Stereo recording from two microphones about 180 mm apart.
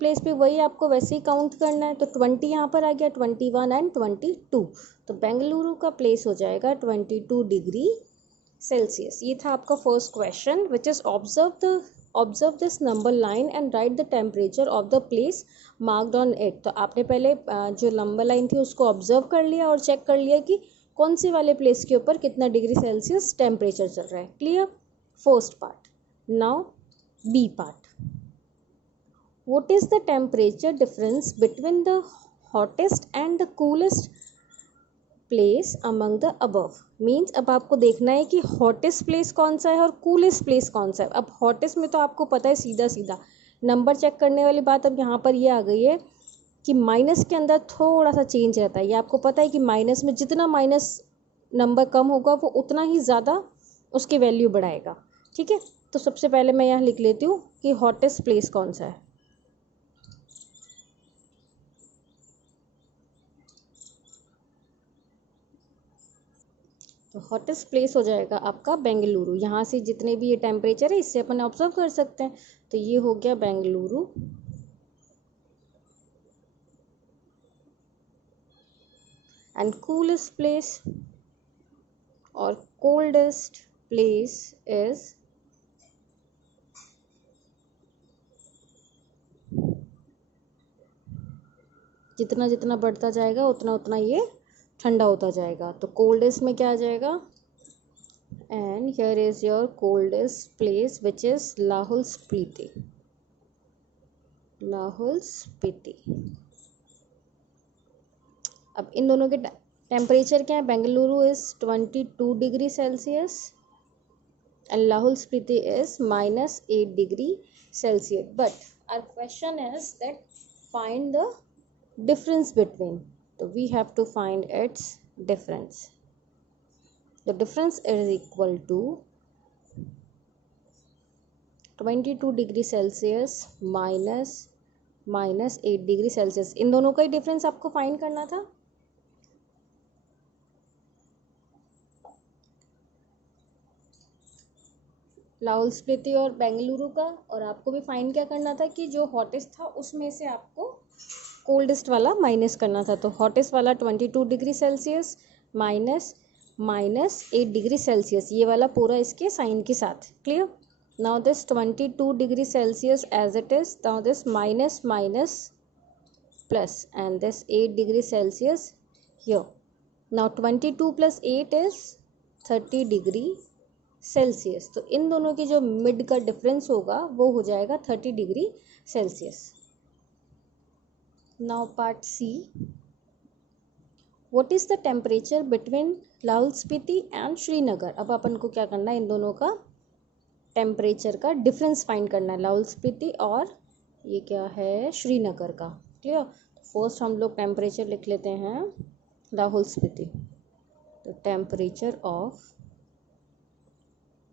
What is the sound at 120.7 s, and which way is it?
A woman's voice, 35° right (ahead or behind).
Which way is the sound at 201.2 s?
40° right (ahead or behind).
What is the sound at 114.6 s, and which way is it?
A woman's voice, 40° right (ahead or behind).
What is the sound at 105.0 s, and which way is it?
A woman's voice, 40° right (ahead or behind).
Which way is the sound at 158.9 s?
40° right (ahead or behind).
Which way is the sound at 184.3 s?
35° right (ahead or behind).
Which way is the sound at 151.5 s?
40° right (ahead or behind).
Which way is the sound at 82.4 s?
40° right (ahead or behind).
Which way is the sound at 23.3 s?
35° right (ahead or behind).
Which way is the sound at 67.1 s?
40° right (ahead or behind).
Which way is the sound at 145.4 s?
40° right (ahead or behind).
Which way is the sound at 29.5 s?
35° right (ahead or behind).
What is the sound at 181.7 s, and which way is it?
Speech, 40° right (ahead or behind).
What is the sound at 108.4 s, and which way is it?
A woman's voice, 45° right (ahead or behind).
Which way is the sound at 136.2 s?
40° right (ahead or behind).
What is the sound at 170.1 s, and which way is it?
A woman's voice, 40° right (ahead or behind).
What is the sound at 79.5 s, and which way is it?
A woman's voice, 40° right (ahead or behind).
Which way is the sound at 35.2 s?
35° right (ahead or behind).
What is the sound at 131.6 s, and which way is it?
A woman's voice, 40° right (ahead or behind).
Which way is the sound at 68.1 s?
40° right (ahead or behind).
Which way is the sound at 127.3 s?
40° right (ahead or behind).